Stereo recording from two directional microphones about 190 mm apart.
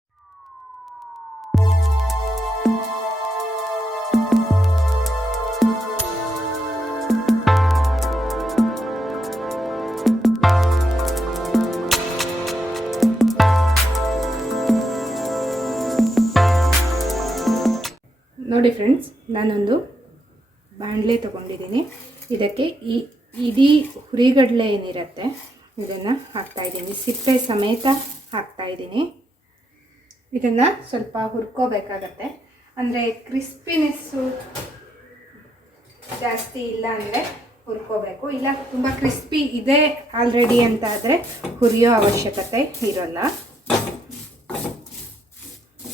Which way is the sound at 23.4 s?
25° right (ahead or behind).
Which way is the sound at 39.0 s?
25° right (ahead or behind).